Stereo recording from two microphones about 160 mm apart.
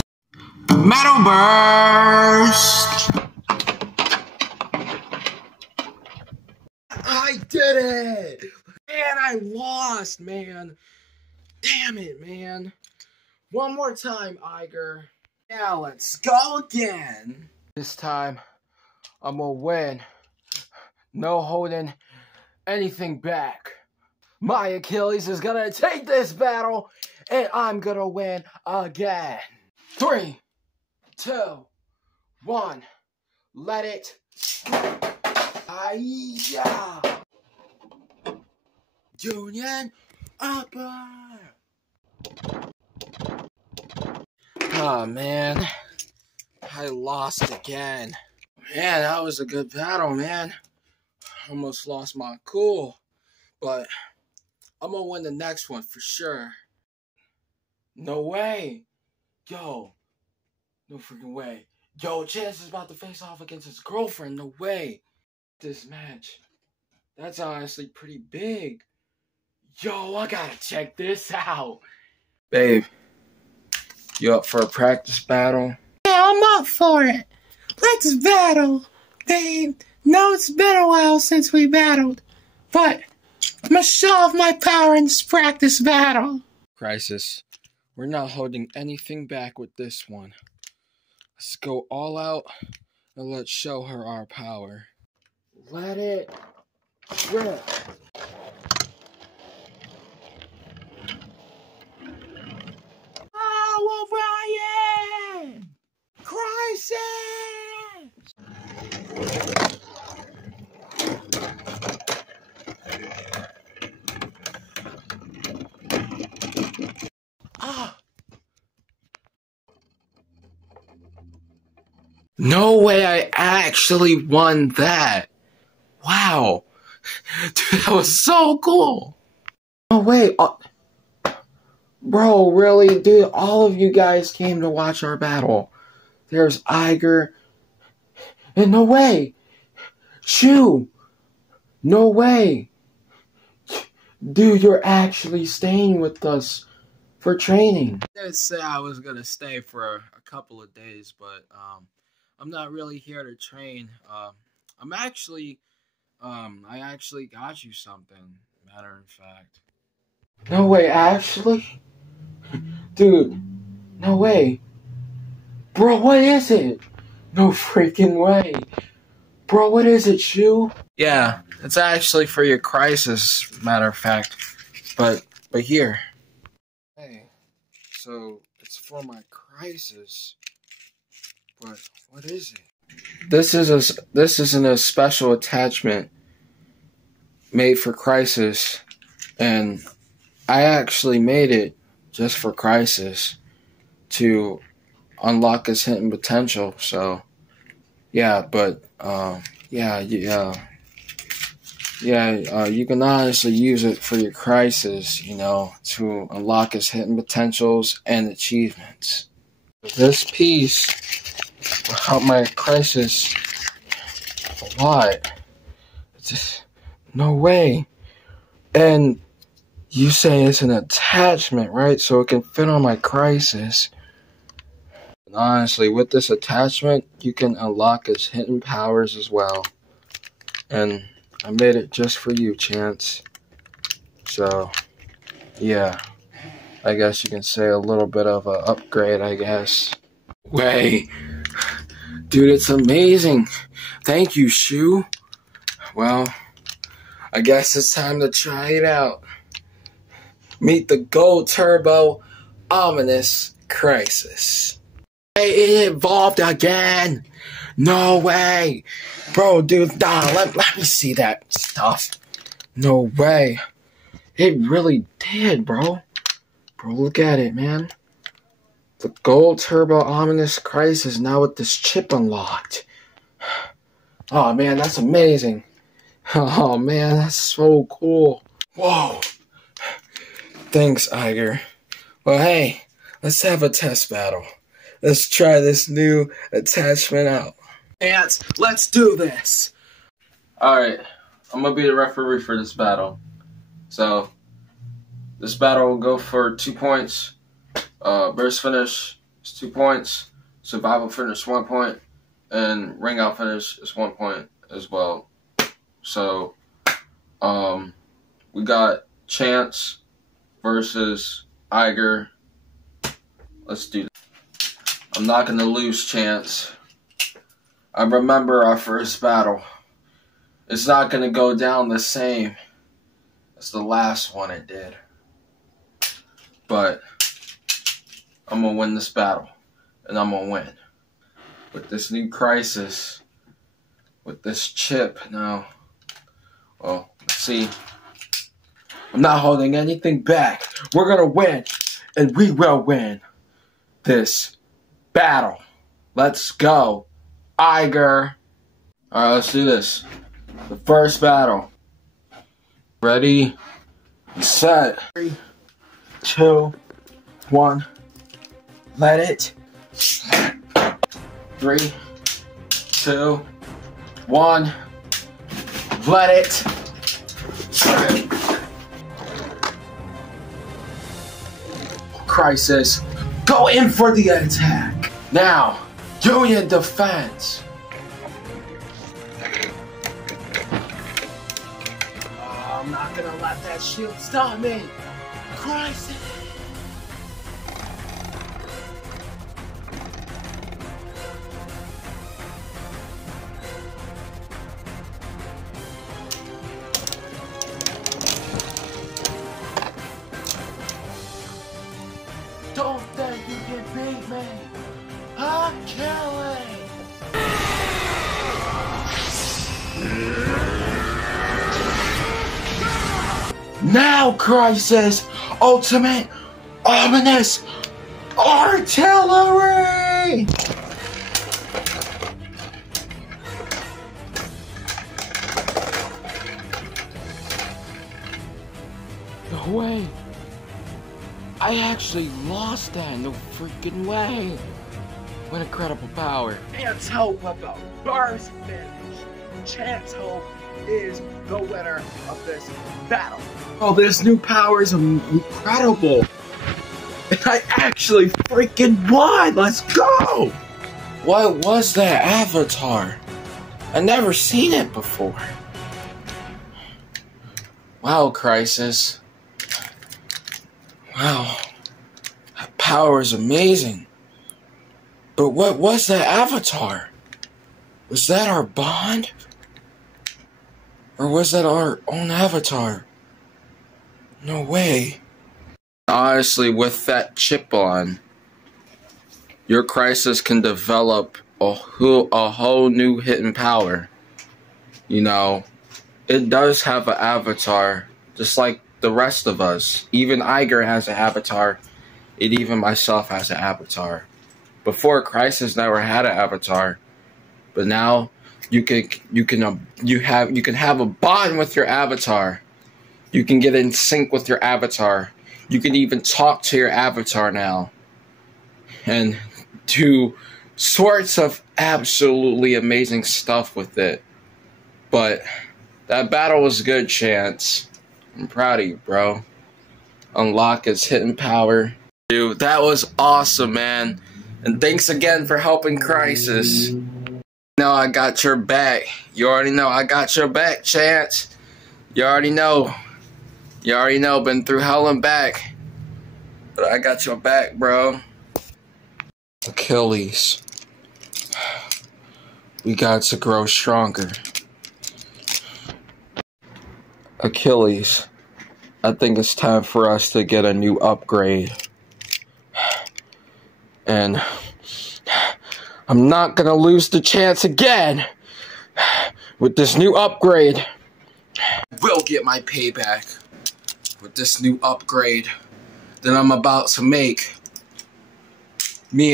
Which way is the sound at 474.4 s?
Centre (ahead or behind).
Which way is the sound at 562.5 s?
10° right (ahead or behind).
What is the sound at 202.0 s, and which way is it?
Speech, centre (ahead or behind).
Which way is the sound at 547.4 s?
10° left (ahead or behind).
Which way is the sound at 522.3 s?
Centre (ahead or behind).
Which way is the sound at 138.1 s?
20° left (ahead or behind).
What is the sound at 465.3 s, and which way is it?
Speech, centre (ahead or behind).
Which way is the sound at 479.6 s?
5° left (ahead or behind).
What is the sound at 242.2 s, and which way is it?
Speech, 10° right (ahead or behind).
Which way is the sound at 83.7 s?
10° right (ahead or behind).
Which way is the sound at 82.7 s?
Centre (ahead or behind).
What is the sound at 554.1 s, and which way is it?
Gasp, 10° left (ahead or behind).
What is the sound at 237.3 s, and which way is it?
Speech, 5° left (ahead or behind).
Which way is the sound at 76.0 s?
Centre (ahead or behind).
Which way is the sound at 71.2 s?
5° left (ahead or behind).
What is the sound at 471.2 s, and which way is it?
Speech, centre (ahead or behind).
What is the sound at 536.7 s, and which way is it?
Speech, 15° right (ahead or behind).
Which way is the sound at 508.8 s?
5° left (ahead or behind).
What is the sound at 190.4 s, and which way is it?
Speech, centre (ahead or behind).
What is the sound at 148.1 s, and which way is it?
Speech, centre (ahead or behind).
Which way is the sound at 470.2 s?
25° left (ahead or behind).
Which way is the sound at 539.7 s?
5° right (ahead or behind).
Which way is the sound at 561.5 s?
10° left (ahead or behind).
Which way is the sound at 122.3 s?
Centre (ahead or behind).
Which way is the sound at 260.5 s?
Centre (ahead or behind).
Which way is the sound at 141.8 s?
15° left (ahead or behind).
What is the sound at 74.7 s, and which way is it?
Speech, 5° left (ahead or behind).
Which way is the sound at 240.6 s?
Centre (ahead or behind).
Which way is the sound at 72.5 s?
5° right (ahead or behind).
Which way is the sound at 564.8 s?
15° right (ahead or behind).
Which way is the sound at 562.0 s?
10° right (ahead or behind).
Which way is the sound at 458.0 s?
Centre (ahead or behind).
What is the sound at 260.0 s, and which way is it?
Speech, 10° right (ahead or behind).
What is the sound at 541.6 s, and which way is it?
Coin, centre (ahead or behind).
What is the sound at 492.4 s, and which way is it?
Speech, 5° left (ahead or behind).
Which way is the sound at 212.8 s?
10° right (ahead or behind).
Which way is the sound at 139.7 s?
20° left (ahead or behind).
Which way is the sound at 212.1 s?
5° right (ahead or behind).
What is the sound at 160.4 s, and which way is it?
Speech, 15° left (ahead or behind).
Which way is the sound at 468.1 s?
Centre (ahead or behind).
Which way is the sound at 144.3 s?
20° left (ahead or behind).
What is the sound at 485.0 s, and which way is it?
Speech, 15° left (ahead or behind).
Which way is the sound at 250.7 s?
15° right (ahead or behind).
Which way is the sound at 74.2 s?
5° right (ahead or behind).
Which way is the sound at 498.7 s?
5° left (ahead or behind).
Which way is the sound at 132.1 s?
20° left (ahead or behind).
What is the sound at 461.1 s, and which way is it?
Speech, centre (ahead or behind).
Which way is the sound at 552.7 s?
10° left (ahead or behind).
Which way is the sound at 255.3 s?
5° right (ahead or behind).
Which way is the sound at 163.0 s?
20° left (ahead or behind).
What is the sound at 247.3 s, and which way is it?
Speech, 15° right (ahead or behind).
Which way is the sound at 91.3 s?
Centre (ahead or behind).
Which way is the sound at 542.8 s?
Centre (ahead or behind).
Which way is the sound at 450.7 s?
Centre (ahead or behind).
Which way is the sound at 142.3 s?
15° left (ahead or behind).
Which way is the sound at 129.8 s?
20° left (ahead or behind).